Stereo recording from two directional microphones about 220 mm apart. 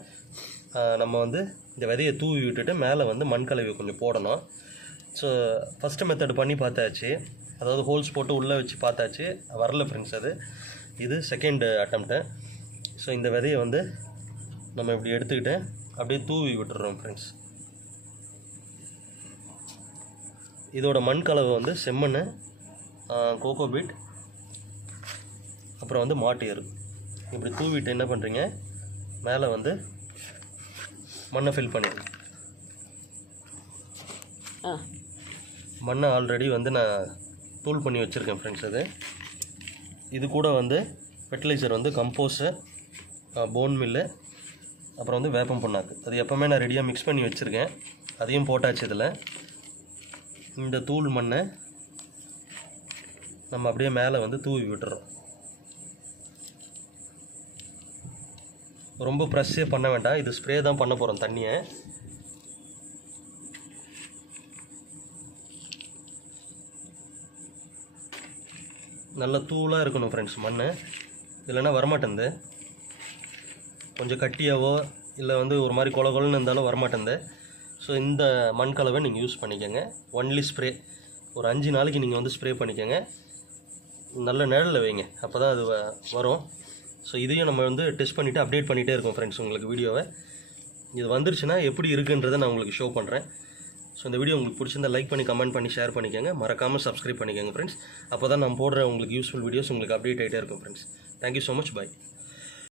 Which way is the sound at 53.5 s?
45° right (ahead or behind).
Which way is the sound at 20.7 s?
35° right (ahead or behind).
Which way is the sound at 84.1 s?
50° right (ahead or behind).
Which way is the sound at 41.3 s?
45° right (ahead or behind).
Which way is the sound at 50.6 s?
45° right (ahead or behind).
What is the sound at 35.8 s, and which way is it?
A man's voice, 45° right (ahead or behind).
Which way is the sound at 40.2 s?
40° right (ahead or behind).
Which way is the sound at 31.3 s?
55° right (ahead or behind).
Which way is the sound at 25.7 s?
45° right (ahead or behind).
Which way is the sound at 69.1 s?
50° right (ahead or behind).